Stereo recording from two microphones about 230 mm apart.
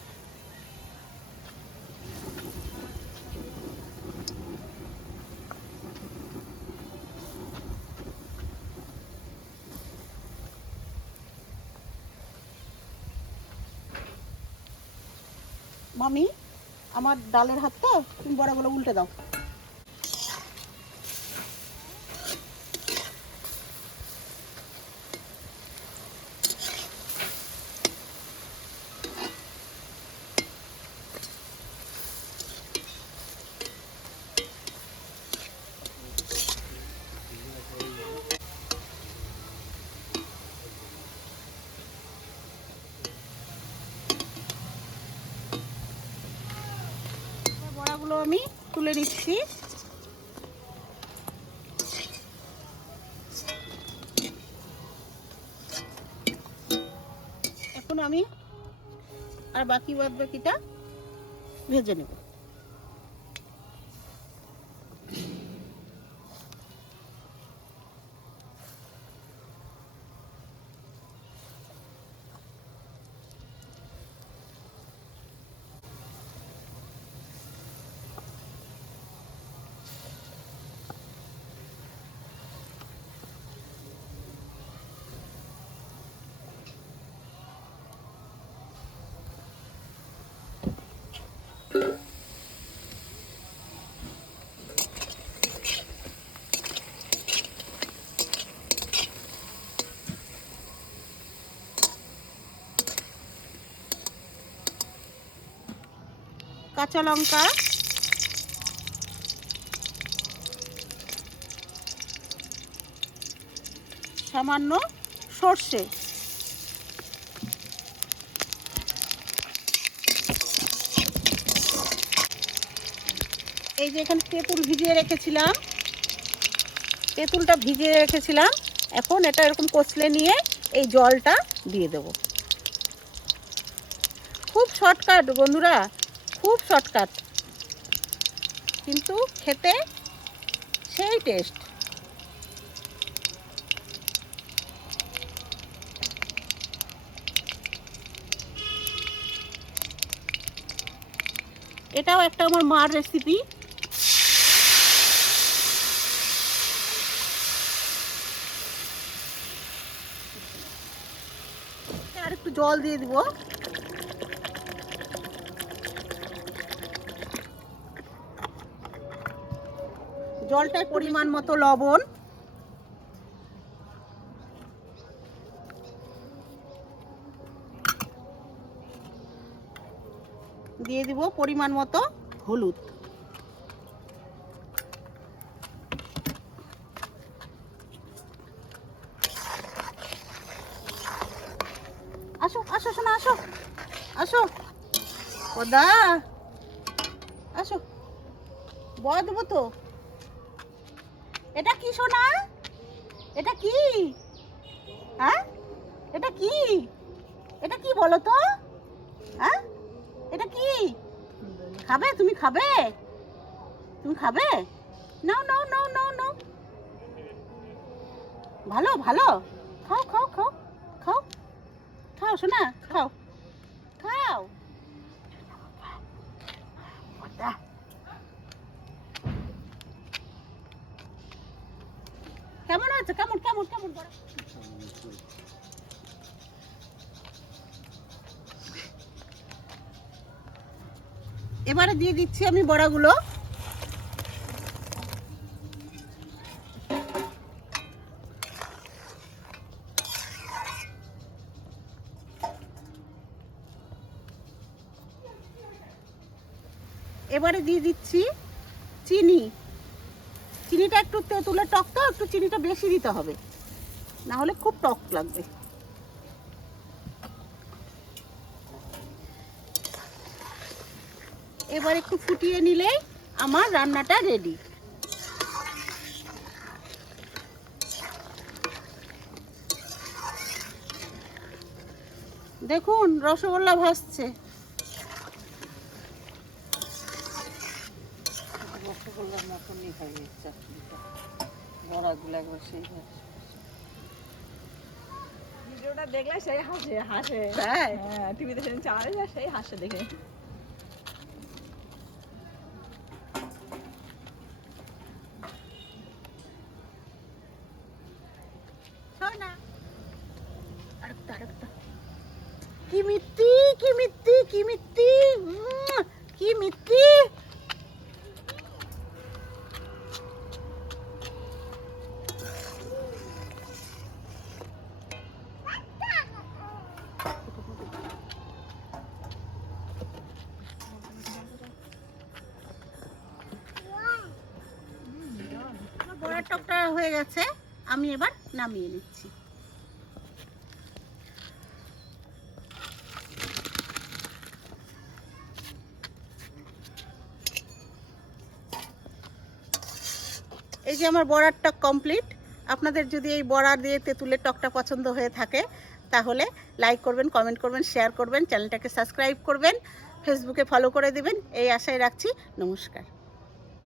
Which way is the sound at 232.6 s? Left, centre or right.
Centre.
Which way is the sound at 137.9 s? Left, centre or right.
Centre.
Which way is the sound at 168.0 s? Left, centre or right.
Centre.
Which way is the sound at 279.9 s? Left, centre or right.
Centre.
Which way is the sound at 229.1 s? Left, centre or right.
Centre.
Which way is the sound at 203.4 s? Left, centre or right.
Centre.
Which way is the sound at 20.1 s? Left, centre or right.
Centre.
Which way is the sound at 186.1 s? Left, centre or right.
Centre.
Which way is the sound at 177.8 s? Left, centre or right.
Centre.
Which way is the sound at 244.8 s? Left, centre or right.
Centre.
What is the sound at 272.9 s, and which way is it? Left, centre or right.
Speech, centre.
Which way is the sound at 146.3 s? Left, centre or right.
Centre.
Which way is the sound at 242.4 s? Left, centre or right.
Centre.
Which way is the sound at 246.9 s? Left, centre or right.
Centre.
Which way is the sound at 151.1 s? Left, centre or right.
Centre.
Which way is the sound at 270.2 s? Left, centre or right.
Centre.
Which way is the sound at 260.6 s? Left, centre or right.
Centre.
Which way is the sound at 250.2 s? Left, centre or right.
Centre.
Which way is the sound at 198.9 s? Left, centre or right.
Centre.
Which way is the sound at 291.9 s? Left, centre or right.
Right.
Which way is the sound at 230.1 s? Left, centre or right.
Centre.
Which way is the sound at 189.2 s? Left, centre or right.
Centre.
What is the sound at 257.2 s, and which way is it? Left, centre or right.
Speech, centre.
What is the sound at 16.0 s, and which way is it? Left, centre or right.
Speech, left.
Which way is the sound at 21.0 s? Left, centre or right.
Centre.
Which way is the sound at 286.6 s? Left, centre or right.
Centre.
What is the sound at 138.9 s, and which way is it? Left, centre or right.
Speech, centre.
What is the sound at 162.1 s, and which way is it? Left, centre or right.
Speech, centre.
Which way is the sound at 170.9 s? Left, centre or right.
Centre.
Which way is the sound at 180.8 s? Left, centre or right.
Centre.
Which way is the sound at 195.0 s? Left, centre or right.
Centre.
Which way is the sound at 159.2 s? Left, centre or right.
Centre.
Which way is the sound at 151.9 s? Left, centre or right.
Centre.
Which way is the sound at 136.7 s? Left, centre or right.
Centre.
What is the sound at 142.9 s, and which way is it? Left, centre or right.
Squish, centre.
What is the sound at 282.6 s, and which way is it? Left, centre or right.
Speech, centre.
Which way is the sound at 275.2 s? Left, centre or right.
Centre.